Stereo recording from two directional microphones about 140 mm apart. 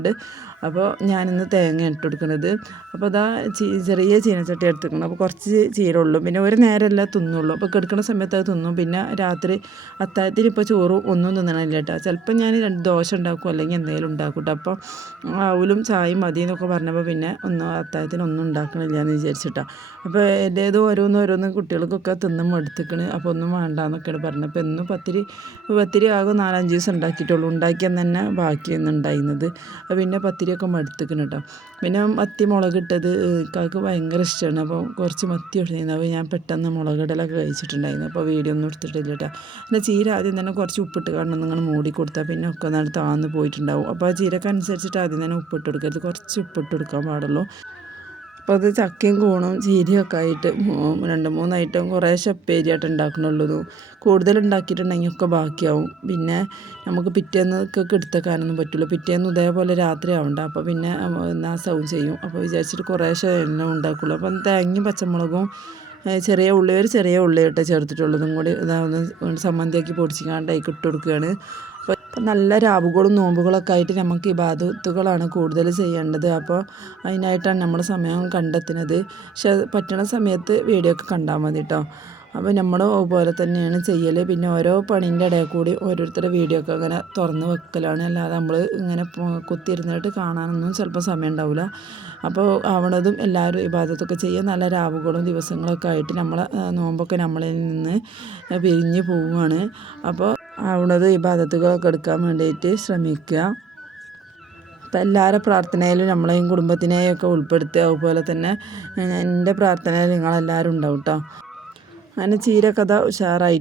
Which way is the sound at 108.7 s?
20° right (ahead or behind).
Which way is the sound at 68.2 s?
25° right (ahead or behind).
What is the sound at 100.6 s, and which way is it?
Speech, 15° right (ahead or behind).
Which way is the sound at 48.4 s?
15° right (ahead or behind).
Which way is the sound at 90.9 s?
35° right (ahead or behind).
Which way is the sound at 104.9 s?
25° right (ahead or behind).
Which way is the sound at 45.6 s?
35° right (ahead or behind).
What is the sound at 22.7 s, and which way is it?
Speech, 25° right (ahead or behind).